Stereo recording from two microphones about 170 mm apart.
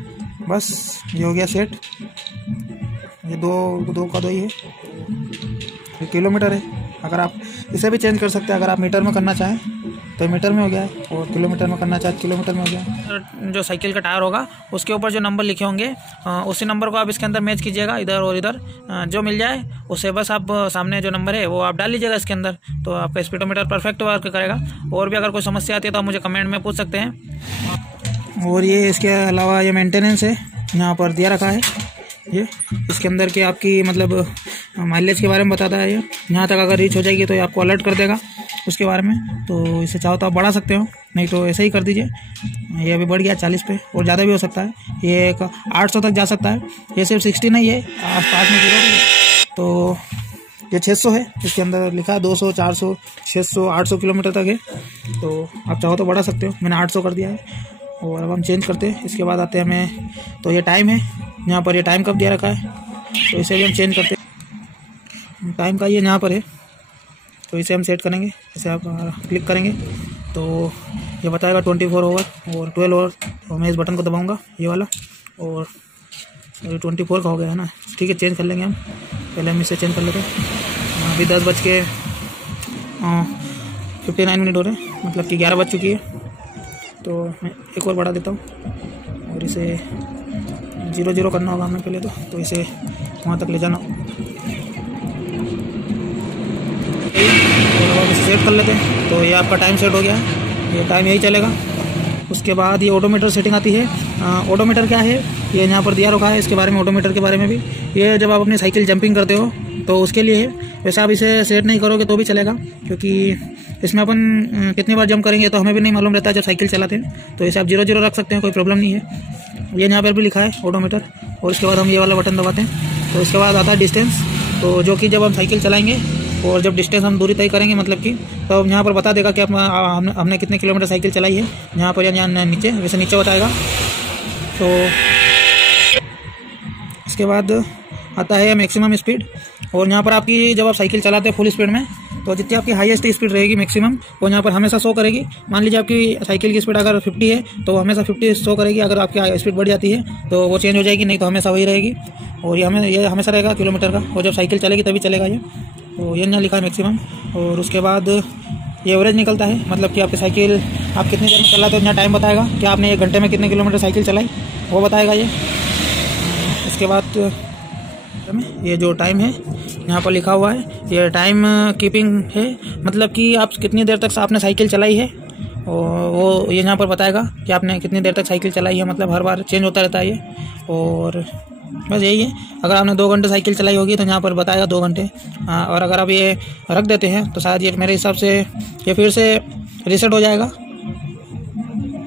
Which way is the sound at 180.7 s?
35° right (ahead or behind).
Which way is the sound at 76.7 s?
15° right (ahead or behind).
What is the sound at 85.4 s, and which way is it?
Speech, 15° right (ahead or behind).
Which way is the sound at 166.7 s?
10° right (ahead or behind).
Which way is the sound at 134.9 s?
60° right (ahead or behind).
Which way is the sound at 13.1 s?
Centre (ahead or behind).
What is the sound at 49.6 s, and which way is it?
Speech, 15° right (ahead or behind).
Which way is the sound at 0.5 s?
20° right (ahead or behind).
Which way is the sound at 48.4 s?
60° right (ahead or behind).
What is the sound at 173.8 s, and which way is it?
A man's voice, centre (ahead or behind).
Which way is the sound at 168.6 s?
15° right (ahead or behind).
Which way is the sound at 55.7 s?
15° right (ahead or behind).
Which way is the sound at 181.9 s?
15° right (ahead or behind).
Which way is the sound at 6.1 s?
20° right (ahead or behind).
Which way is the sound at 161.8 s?
10° right (ahead or behind).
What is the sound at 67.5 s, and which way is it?
Speech, 15° right (ahead or behind).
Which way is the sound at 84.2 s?
15° right (ahead or behind).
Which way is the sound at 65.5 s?
15° right (ahead or behind).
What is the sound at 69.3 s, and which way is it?
Speech, 20° right (ahead or behind).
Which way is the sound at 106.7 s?
20° right (ahead or behind).